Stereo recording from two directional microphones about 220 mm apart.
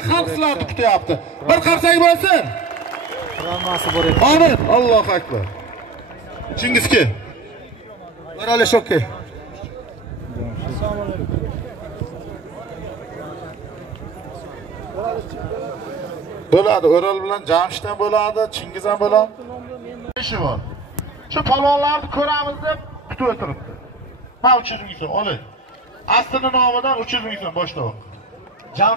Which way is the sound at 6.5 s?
40° left (ahead or behind).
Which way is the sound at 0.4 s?
30° left (ahead or behind).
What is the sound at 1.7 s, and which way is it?
Speech, 40° left (ahead or behind).